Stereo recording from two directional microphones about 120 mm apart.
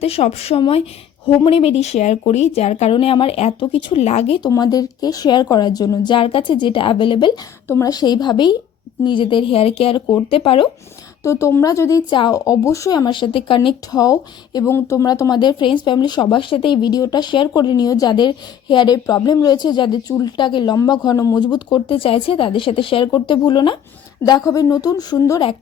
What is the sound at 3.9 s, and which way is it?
Speech, 65° left (ahead or behind).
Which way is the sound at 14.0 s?
30° left (ahead or behind).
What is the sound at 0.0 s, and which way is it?
Speech, 60° left (ahead or behind).